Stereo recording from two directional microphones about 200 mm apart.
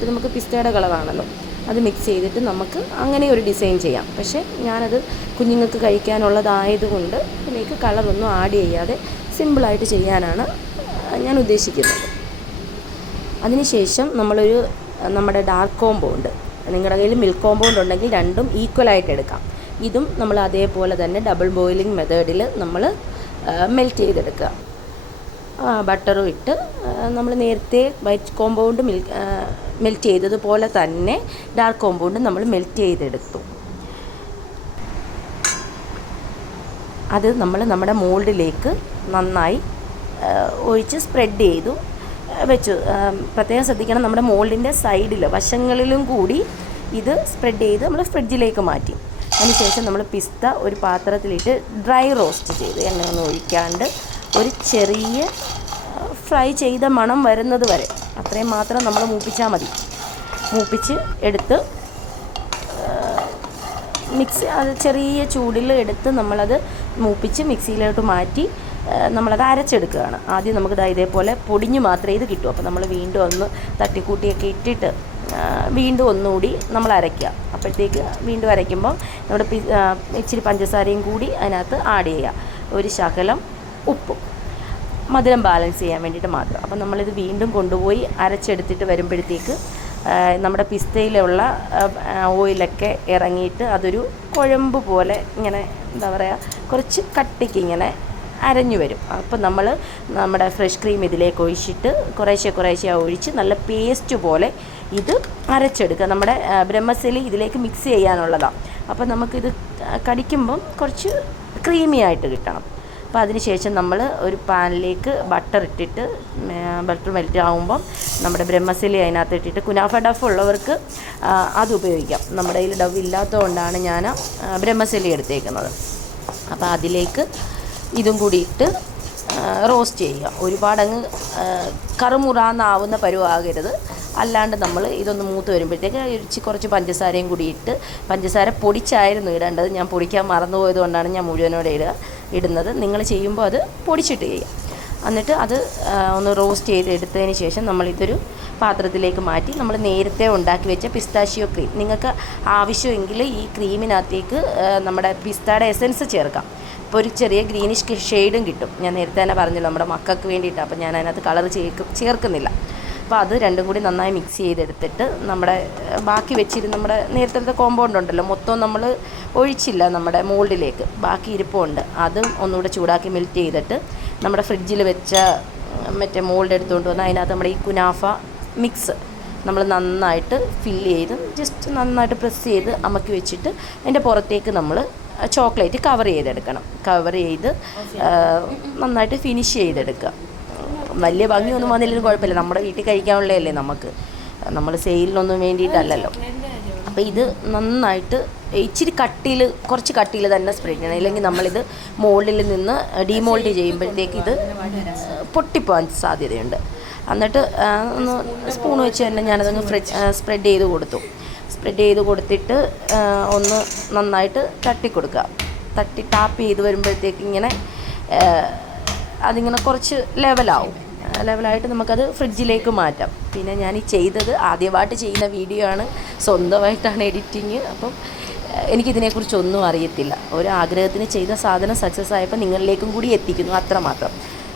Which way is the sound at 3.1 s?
5° left (ahead or behind).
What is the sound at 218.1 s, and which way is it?
A woman's voice, centre (ahead or behind).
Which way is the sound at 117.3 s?
Centre (ahead or behind).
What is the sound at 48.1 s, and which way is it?
Speech, 5° left (ahead or behind).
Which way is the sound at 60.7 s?
10° left (ahead or behind).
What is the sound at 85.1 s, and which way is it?
A woman's voice, centre (ahead or behind).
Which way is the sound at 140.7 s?
Centre (ahead or behind).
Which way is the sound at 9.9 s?
10° left (ahead or behind).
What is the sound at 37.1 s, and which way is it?
Speech, 10° left (ahead or behind).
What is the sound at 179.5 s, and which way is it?
Speech, centre (ahead or behind).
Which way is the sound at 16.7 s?
10° left (ahead or behind).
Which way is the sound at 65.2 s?
5° left (ahead or behind).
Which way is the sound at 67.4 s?
5° left (ahead or behind).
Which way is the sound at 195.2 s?
Centre (ahead or behind).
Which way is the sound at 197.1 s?
Centre (ahead or behind).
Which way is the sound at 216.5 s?
5° left (ahead or behind).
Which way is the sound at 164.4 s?
10° left (ahead or behind).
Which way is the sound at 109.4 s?
5° left (ahead or behind).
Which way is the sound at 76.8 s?
5° left (ahead or behind).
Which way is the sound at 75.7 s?
35° left (ahead or behind).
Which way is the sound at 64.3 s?
10° right (ahead or behind).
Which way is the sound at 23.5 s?
5° left (ahead or behind).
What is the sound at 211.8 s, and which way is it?
A woman's voice, 30° left (ahead or behind).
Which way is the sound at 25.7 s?
5° left (ahead or behind).